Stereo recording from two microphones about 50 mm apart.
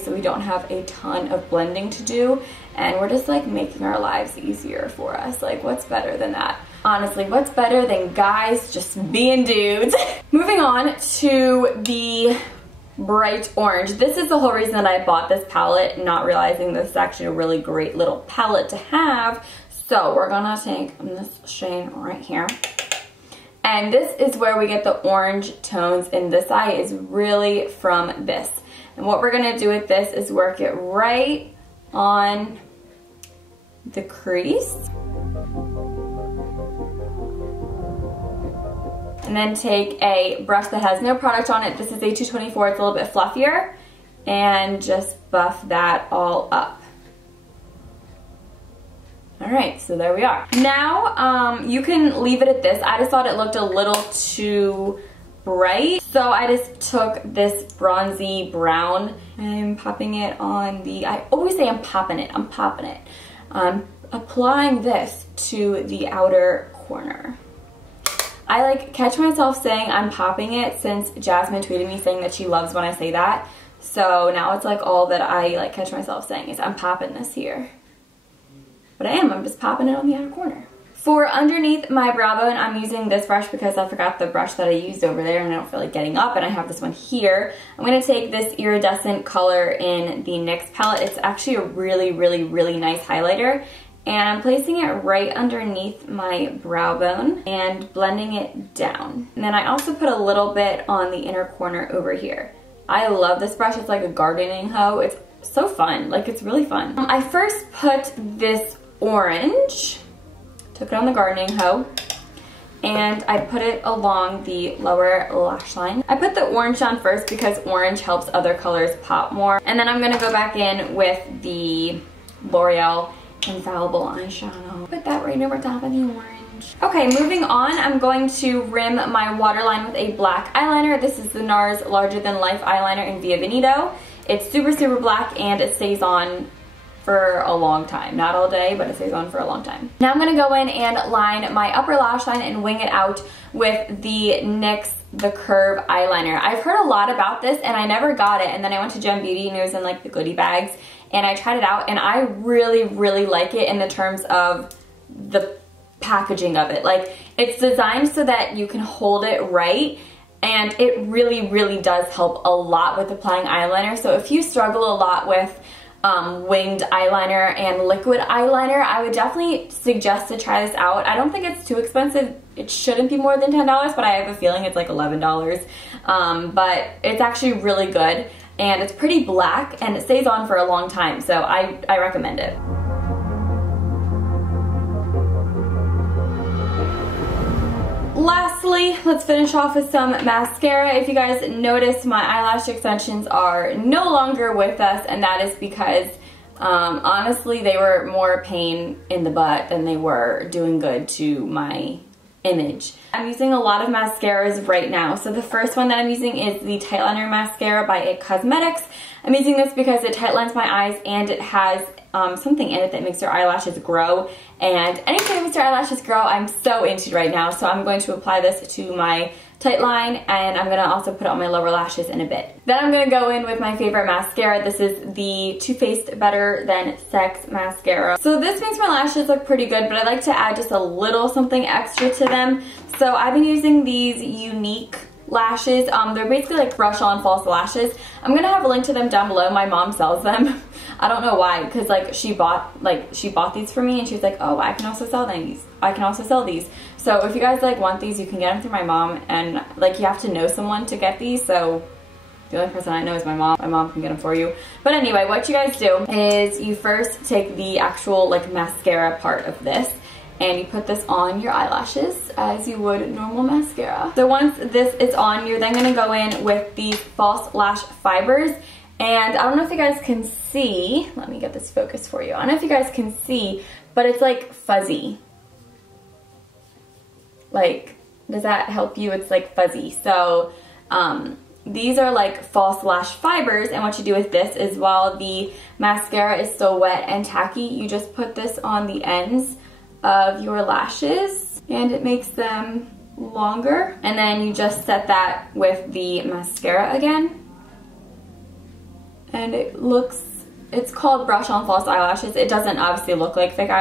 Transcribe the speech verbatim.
So we don't have a ton of blending to do, and we're just like making our lives easier for us. Like, what's better than that? Honestly, what's better than guys just being dudes? Moving on to the bright orange. This is the whole reason that I bought this palette, not realizing this is actually a really great little palette to have. So we're gonna take this shade right here. And this is where we get the orange tones, and this eye is really from this. And what we're gonna do with this is work it right on the crease. And then take a brush that has no product on it. This is a two twenty-four, it's a little bit fluffier. And just buff that all up. Alright, so there we are. Now, um, you can leave it at this. I just thought it looked a little too bright. So I just took this bronzy brown and I'm popping it on the, I always say I'm popping it, I'm popping it. Um, applying this to the outer corner. I like catch myself saying I'm popping it since Jasmine tweeted me saying that she loves when I say that. So now it's like all that I like catch myself saying is I'm popping this here. But I am, I'm just popping it on the outer corner. For underneath my brow bone, I'm using this brush because I forgot the brush that I used over there and I don't feel like getting up, and I have this one here. I'm going to take this iridescent color in the NYX palette. It's actually a really, really, really nice highlighter. And I'm placing it right underneath my brow bone and blending it down. And then I also put a little bit on the inner corner over here. I love this brush, it's like a gardening hoe. It's so fun, like it's really fun. Um, I first put this orange, took it on the gardening hoe, and I put it along the lower lash line. I put the orange on first because orange helps other colors pop more. And then I'm gonna go back in with the L'Oreal Infallible eyeshadow. Put that right over top of the orange. Okay, moving on, I'm going to rim my waterline with a black eyeliner. This is the NARS Larger Than Life eyeliner in Via Veneto. It's super, super black and it stays on for a long time. Not all day, but it stays on for a long time. Now I'm gonna go in and line my upper lash line and wing it out with the NYX The Curve eyeliner. I've heard a lot about this and I never got it, and then I went to Gem Beauty and it was in like the goodie bags and I tried it out and I really, really like it in the terms of the packaging of it. Like, it's designed so that you can hold it right And it really, really does help a lot with applying eyeliner. So if you struggle a lot with um, winged eyeliner and liquid eyeliner, I would definitely suggest to try this out. I don't think it's too expensive. It shouldn't be more than ten dollars, but I have a feeling it's like eleven dollars. Um, but it's actually really good, and it's pretty black, and it stays on for a long time, so I, I recommend it. Lastly, let's finish off with some mascara. If you guys notice, my eyelash extensions are no longer with us, and that is because um, honestly they were more a pain in the butt than they were doing good to my image. I'm using a lot of mascaras right now. So the first one that I'm using is the Tightliner Mascara by It Cosmetics. I'm using this because it tightlines my eyes, and it has um, something in it that makes your eyelashes grow. And anything that makes your eyelashes grow, I'm so into right now. So I'm going to apply this to my tight line, and I'm going to also put it on my lower lashes in a bit. Then I'm going to go in with my favorite mascara. This is the Too Faced Better Than Sex Mascara. So this makes my lashes look pretty good, but I like to add just a little something extra to them. So I've been using these Unique lashes. Um, they're basically like brush-on false lashes. I'm going to have a link to them down below. My mom sells them. I don't know why, because like she bought like she bought these for me, and she was like, oh, I can also sell these. I can also sell these. So if you guys like want these, you can get them through my mom, and like you have to know someone to get these. So the only person I know is my mom. My mom can get them for you. But anyway, what you guys do is you first take the actual like mascara part of this, and you put this on your eyelashes as you would normal mascara. So once this is on, you're then gonna go in with these false lash fibers. And I don't know if you guys can see, let me get this focused for you. I don't know if you guys can see, but it's like fuzzy. Like, does that help you? It's like fuzzy. So um, these are like false lash fibers, and what you do with this is while the mascara is still wet and tacky, you just put this on the ends of your lashes, and it makes them longer. And then you just set that with the mascara again. And it looks, it's called brush on false eyelashes. It doesn't obviously look like fake eyelashes.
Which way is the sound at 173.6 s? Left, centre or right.
Right.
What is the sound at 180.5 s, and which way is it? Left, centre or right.
A woman's voice, right.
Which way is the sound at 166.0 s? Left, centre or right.
Right.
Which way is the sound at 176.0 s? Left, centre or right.
Right.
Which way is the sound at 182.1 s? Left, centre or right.
Centre.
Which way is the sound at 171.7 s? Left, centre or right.
Right.